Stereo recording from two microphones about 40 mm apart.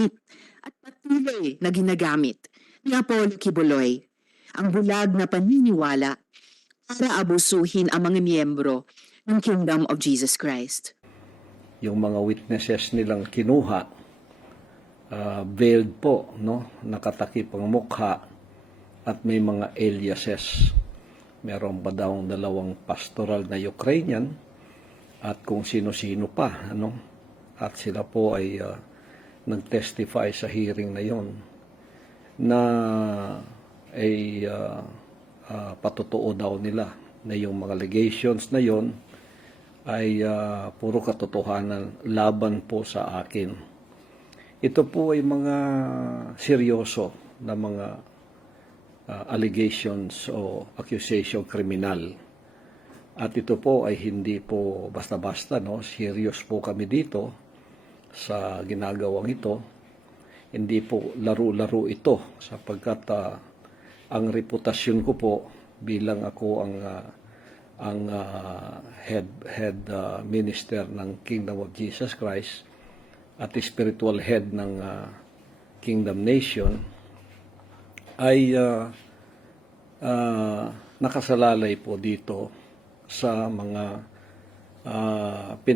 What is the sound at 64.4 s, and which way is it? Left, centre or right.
Speech, left.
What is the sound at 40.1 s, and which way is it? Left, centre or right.
Speech, centre.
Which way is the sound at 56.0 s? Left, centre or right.
Centre.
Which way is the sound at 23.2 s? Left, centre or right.
Centre.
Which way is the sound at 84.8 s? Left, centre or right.
Centre.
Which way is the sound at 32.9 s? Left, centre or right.
Left.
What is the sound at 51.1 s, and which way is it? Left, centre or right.
Speech, centre.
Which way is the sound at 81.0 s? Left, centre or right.
Left.